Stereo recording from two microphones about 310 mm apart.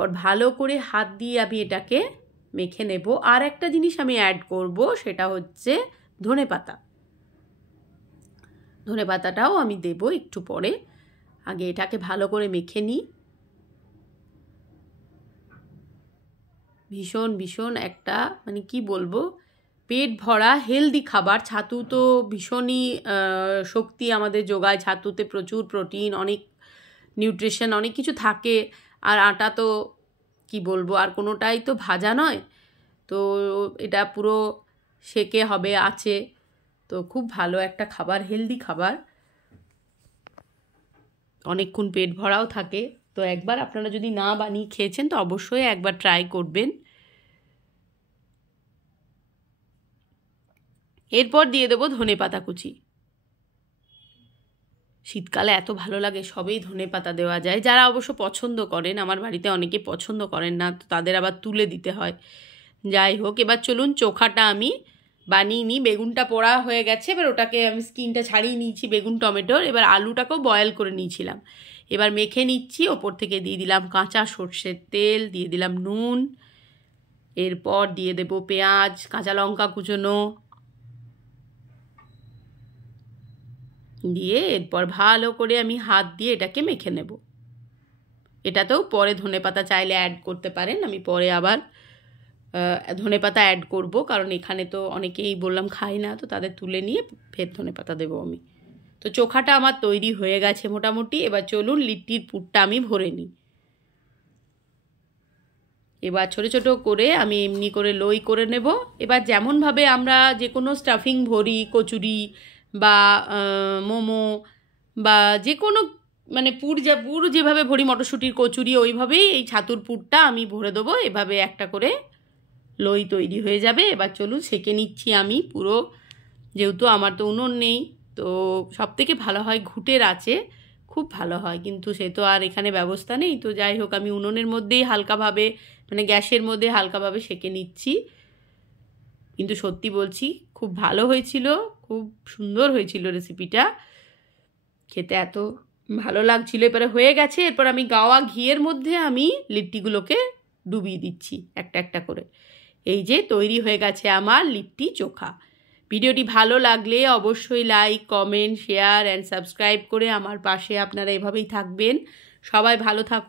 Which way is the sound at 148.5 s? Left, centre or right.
Centre.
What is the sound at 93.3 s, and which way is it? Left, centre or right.
Speech, centre.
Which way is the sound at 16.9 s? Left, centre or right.
Centre.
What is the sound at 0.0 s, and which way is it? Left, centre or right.
Speech, centre.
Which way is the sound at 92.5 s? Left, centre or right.
Centre.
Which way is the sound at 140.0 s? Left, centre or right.
Centre.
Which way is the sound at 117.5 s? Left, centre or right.
Centre.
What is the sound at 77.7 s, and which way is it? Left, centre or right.
Speech, centre.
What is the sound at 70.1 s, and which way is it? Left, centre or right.
Speech, centre.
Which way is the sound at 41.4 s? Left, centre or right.
Centre.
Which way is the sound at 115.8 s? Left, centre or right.
Centre.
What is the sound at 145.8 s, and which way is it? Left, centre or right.
Speech, centre.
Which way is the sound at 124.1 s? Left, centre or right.
Centre.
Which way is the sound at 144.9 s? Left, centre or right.
Centre.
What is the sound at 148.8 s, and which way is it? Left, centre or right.
Speech, centre.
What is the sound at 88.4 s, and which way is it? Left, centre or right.
Speech, centre.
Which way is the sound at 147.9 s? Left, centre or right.
Centre.